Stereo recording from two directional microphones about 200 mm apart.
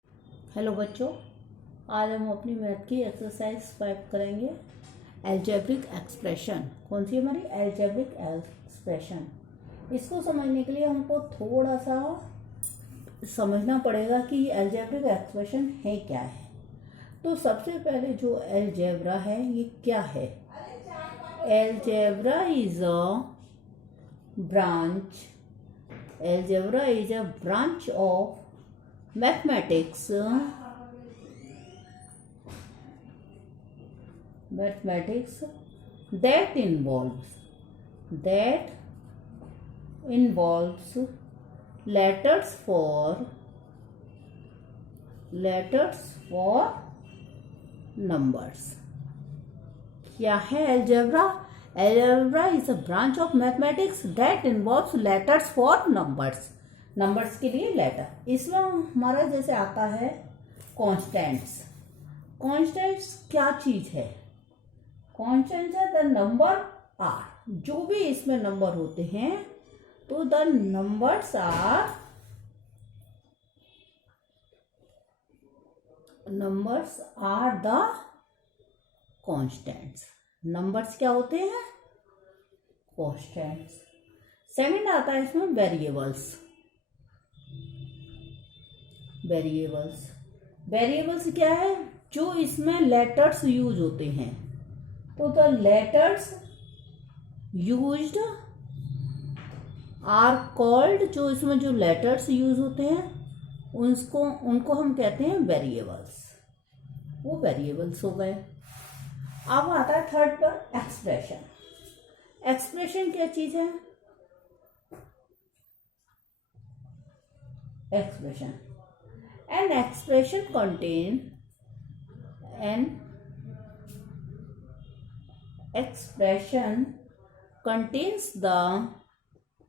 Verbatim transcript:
Hello बच्चों, आज हम अपनी मैथ की एक्सरसाइज फाइव करेंगे। Algebraic expression. कौन सी हमारी? Algebraic expression. इसको समझने के लिए हमको थोड़ा सा समझना पड़ेगा कि अलजेब्रिक एक्सप्रेशन है क्या है। तो सबसे पहले जो अलजेब्रा है ये क्या है? Algebra is a branch algebra is a branch of mathematics mathematics that involves that involves letters for letters for numbers। क्या है algebra? Algebra is a branch of mathematics that involves letters for numbers। Numbers के लिए letter. इसमें हमारा जैसे आता है constants. Constants क्या चीज है? कॉन्स्टेंट्स है द नंबर आर। जो भी इसमें नंबर होते हैं तो the numbers are numbers are the constants. Numbers क्या होते हैं? कॉन्स्टेंट्स। सेकंड आता है इसमें वेरिएबल्स। वेरिएबल्स वेरिएबल्स क्या है? जो इसमें लेटर्स यूज होते हैं तो the letters used are called. जो इसमें जो लेटर्स यूज होते हैं उनको उनको हम कहते हैं वेरिएबल्स। वो वेरिएबल्स हो गए। अब आता है थर्ड पर एक्सप्रेशन। एक्सप्रेशन क्या चीज है? Expression An expression contain an expression contains the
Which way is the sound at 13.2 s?
30° right (ahead or behind).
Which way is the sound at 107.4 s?
30° right (ahead or behind).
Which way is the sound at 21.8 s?
35° right (ahead or behind).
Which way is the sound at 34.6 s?
35° right (ahead or behind).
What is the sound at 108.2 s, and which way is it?
A woman's voice, 25° right (ahead or behind).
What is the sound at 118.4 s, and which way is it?
A woman's voice, 40° right (ahead or behind).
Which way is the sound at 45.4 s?
35° right (ahead or behind).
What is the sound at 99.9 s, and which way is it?
A woman's voice, 30° right (ahead or behind).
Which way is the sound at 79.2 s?
30° right (ahead or behind).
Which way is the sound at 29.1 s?
30° right (ahead or behind).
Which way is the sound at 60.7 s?
35° right (ahead or behind).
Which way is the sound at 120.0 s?
30° right (ahead or behind).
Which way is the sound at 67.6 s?
35° right (ahead or behind).